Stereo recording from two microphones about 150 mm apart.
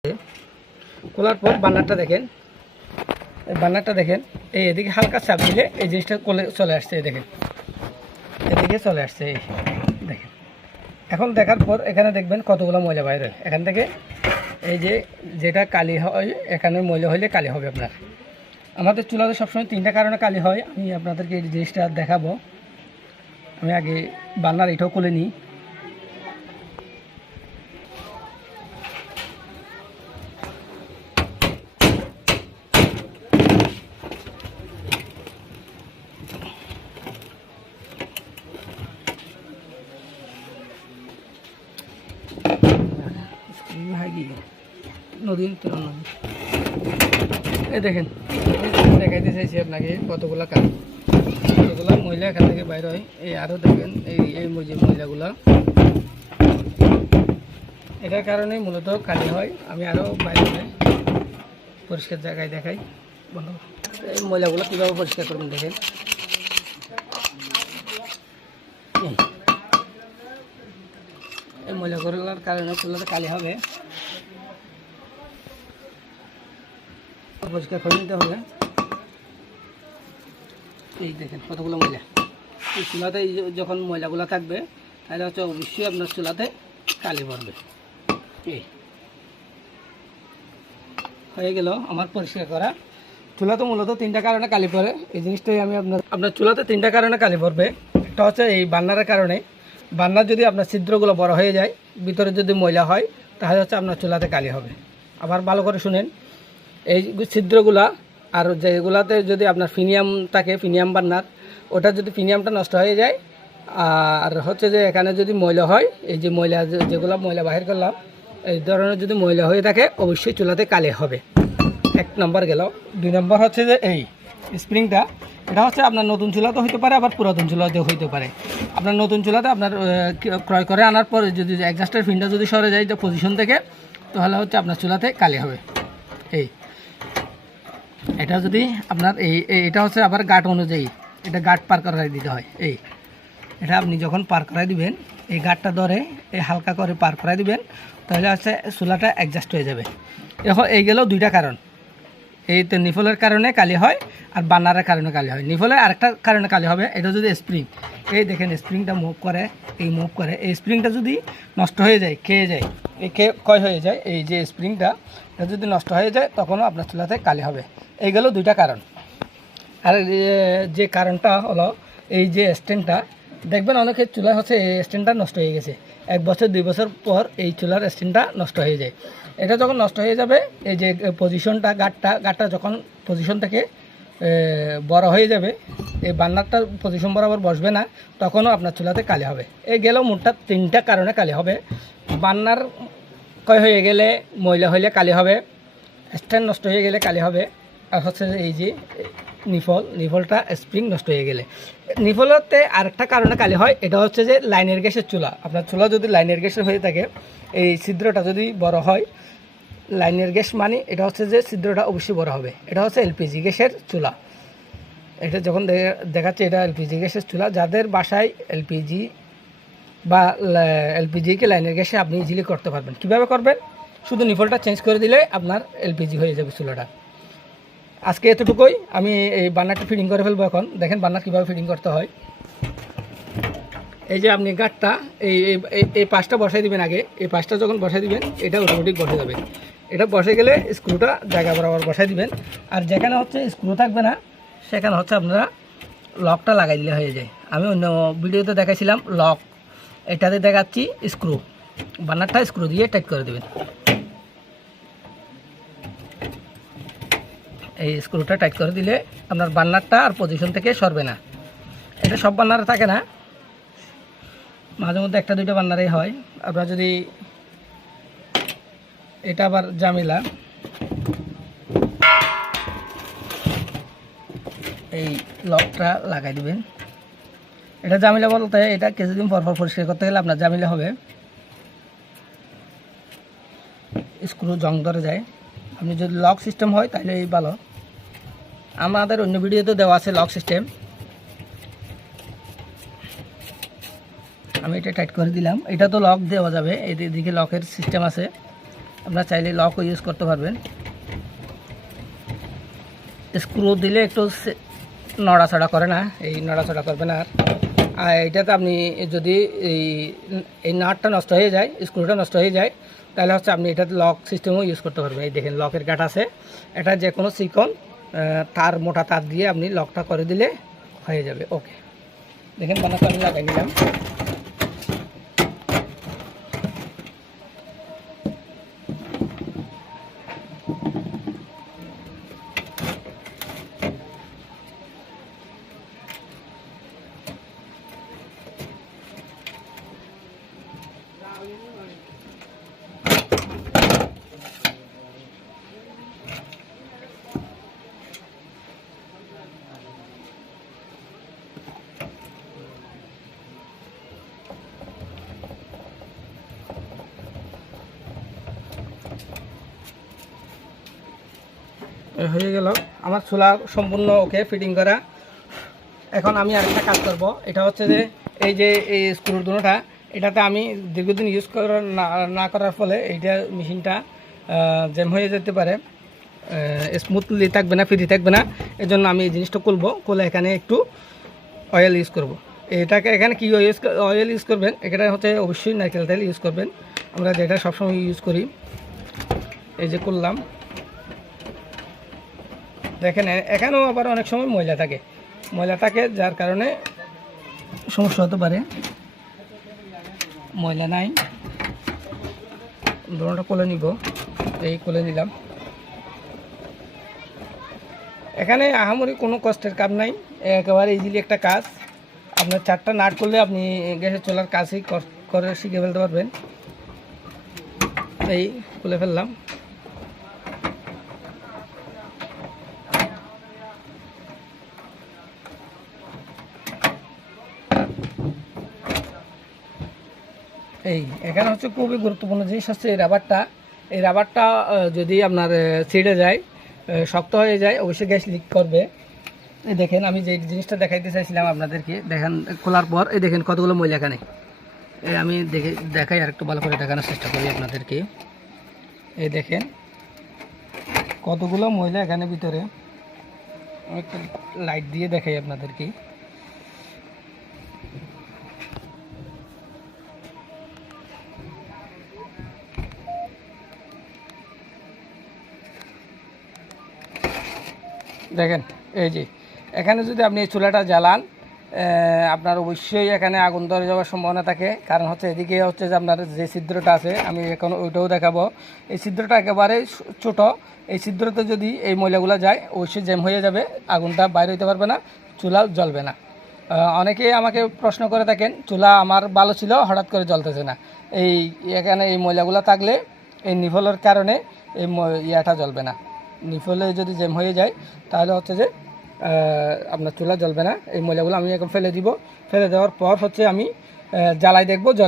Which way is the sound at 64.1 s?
30° right (ahead or behind).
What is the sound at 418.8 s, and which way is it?
Speech, centre (ahead or behind).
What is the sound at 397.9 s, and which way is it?
Speech, 30° right (ahead or behind).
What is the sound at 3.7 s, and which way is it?
Speech, 20° right (ahead or behind).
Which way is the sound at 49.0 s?
15° right (ahead or behind).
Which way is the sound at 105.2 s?
20° right (ahead or behind).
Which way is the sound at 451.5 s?
20° left (ahead or behind).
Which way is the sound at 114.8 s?
25° right (ahead or behind).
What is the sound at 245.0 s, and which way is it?
Speech, 20° right (ahead or behind).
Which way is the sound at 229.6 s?
20° right (ahead or behind).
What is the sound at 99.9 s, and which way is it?
A man's voice, centre (ahead or behind).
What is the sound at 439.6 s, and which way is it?
Speech, 45° right (ahead or behind).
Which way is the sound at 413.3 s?
Centre (ahead or behind).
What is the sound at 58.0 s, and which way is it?
Speech, 5° left (ahead or behind).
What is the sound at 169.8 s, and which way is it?
Speech, 35° right (ahead or behind).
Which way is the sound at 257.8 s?
10° right (ahead or behind).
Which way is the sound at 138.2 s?
25° right (ahead or behind).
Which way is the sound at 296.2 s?
5° left (ahead or behind).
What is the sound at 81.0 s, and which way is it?
Dishes, 35° right (ahead or behind).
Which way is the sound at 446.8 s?
Centre (ahead or behind).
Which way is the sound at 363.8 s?
5° right (ahead or behind).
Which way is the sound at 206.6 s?
15° right (ahead or behind).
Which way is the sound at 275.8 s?
25° right (ahead or behind).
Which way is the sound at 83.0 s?
30° right (ahead or behind).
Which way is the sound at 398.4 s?
10° right (ahead or behind).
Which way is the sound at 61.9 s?
25° right (ahead or behind).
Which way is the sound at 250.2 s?
Centre (ahead or behind).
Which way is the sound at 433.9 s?
5° right (ahead or behind).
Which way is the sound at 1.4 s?
20° right (ahead or behind).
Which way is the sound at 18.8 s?
40° right (ahead or behind).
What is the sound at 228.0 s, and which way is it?
Speech, 20° right (ahead or behind).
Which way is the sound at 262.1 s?
15° right (ahead or behind).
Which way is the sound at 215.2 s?
20° right (ahead or behind).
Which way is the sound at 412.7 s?
15° right (ahead or behind).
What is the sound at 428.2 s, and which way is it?
Sheep, 10° right (ahead or behind).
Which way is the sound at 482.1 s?
15° right (ahead or behind).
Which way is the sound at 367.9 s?
10° right (ahead or behind).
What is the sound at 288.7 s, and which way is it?
Speech, 15° right (ahead or behind).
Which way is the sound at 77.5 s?
35° right (ahead or behind).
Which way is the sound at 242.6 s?
10° left (ahead or behind).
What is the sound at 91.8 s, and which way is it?
Speech, 40° right (ahead or behind).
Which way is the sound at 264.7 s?
Centre (ahead or behind).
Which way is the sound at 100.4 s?
10° right (ahead or behind).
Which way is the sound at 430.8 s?
15° right (ahead or behind).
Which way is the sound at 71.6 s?
30° right (ahead or behind).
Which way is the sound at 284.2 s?
30° right (ahead or behind).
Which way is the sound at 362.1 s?
15° right (ahead or behind).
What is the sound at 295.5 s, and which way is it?
Speech, 10° right (ahead or behind).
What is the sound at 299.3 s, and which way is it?
Speech, 15° right (ahead or behind).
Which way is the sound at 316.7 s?
20° right (ahead or behind).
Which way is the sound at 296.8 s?
15° right (ahead or behind).